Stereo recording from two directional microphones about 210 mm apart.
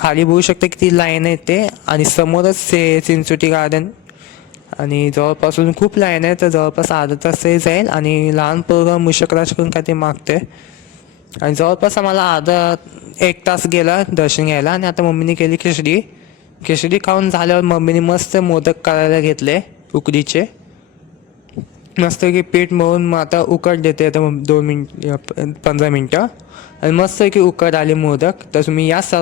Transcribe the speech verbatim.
खाली बघू शकता किती लाईन आहे ते, आणि समोरच से चिंचोटी गार्डन, आणि जवळपासून खूप लाईन आहे. तर जवळपास अर्धा तासही जाईल, आणि लहान पोरं मूषकराज करून काय ते मागते, आणि जवळपास आम्हाला अर्धा एक तास गेला दर्शन घ्यायला. आणि आता मम्मीने केली खिचडी. खिचडी खाऊन झाल्यावर मम्मीने मस्त मोदक करायला घेतले उकडीचे, मस्त की पीठ मळून मग आता उकड देते आता दोन मिनिट पंधरा मिनटं, आणि मस्त की उकड आले मोदक. तर तुम्ही या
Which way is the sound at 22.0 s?
40° left (ahead or behind).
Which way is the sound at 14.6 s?
45° left (ahead or behind).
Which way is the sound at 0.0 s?
50° left (ahead or behind).